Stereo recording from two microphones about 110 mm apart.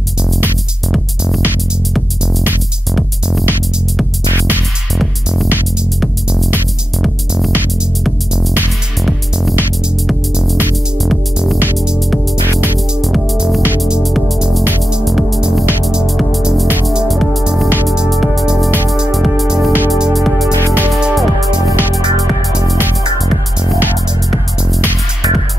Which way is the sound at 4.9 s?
Centre (ahead or behind).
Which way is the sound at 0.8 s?
Centre (ahead or behind).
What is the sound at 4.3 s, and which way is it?
Music, 20° right (ahead or behind).